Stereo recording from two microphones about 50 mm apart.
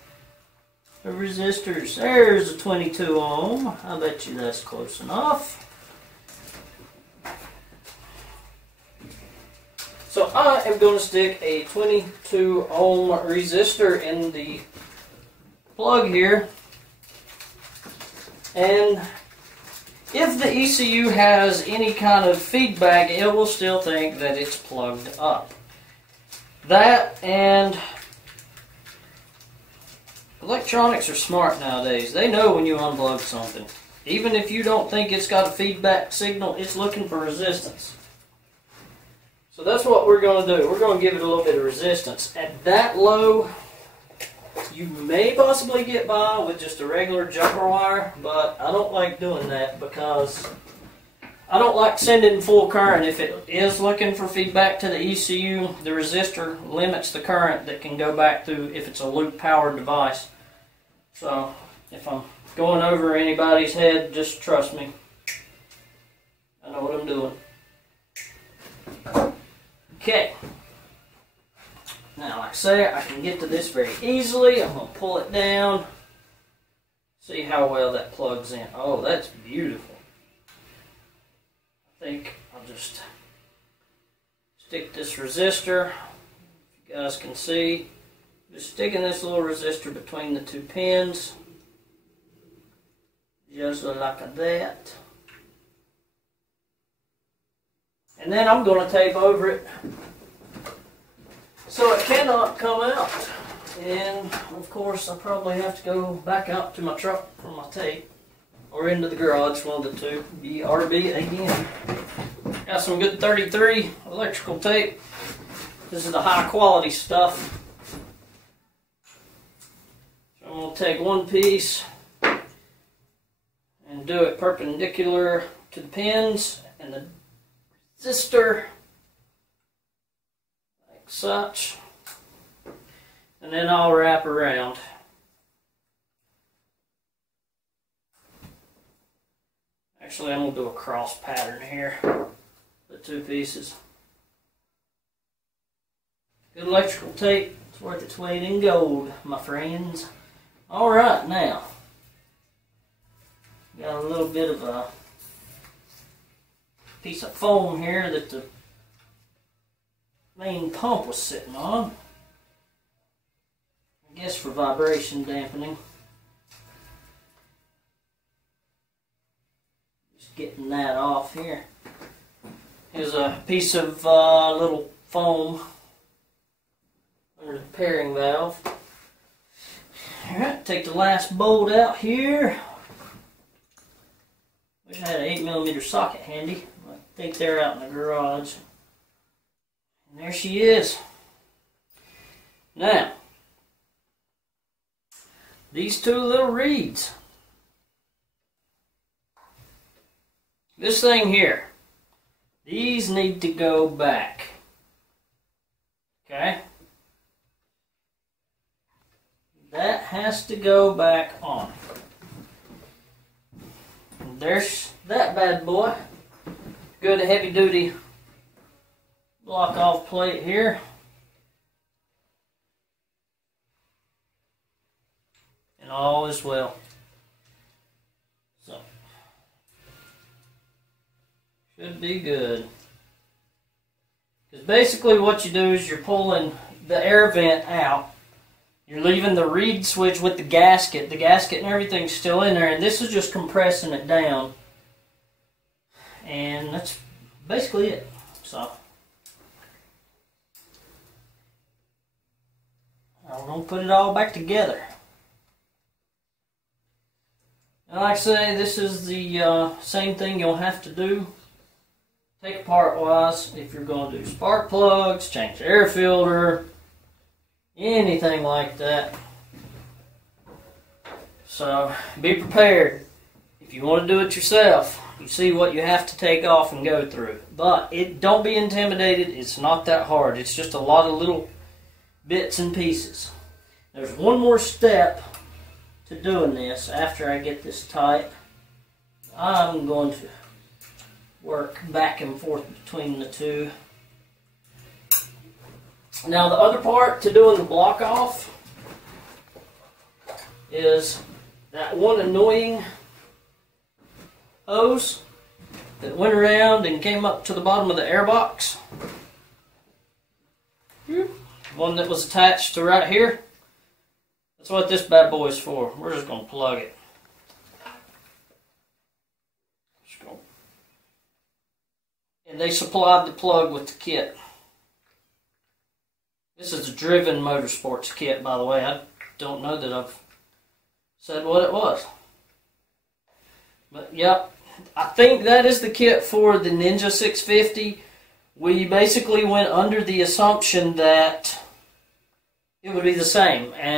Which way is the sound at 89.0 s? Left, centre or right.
Centre.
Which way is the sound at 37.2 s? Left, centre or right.
Left.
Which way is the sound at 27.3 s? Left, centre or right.
Centre.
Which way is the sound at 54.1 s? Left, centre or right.
Centre.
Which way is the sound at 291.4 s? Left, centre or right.
Centre.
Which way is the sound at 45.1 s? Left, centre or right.
Centre.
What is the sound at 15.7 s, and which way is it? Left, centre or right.
Speech, centre.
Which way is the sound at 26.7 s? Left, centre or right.
Left.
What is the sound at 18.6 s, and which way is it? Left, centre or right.
Speech, left.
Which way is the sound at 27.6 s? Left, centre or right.
Left.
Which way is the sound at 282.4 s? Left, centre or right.
Centre.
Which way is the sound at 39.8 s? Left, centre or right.
Centre.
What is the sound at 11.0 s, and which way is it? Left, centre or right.
Speech, left.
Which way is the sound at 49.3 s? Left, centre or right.
Centre.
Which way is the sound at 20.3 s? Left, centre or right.
Centre.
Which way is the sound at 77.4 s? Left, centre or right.
Centre.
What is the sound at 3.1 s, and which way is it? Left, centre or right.
Speech, centre.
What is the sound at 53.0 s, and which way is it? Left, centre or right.
Speech, left.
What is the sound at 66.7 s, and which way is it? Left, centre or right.
Speech, centre.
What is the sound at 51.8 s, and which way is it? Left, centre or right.
Speech, centre.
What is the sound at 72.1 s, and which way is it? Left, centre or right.
Speech, centre.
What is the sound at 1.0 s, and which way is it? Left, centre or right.
Speech, centre.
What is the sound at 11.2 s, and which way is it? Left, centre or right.
A woman's voice, left.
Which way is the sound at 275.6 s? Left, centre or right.
Centre.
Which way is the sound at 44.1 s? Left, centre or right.
Left.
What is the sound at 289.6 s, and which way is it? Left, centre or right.
Speech, centre.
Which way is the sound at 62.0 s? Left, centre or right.
Centre.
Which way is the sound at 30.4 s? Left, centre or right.
Left.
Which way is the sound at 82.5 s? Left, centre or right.
Centre.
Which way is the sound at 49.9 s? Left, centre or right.
Centre.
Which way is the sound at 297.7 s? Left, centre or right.
Centre.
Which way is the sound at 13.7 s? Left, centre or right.
Centre.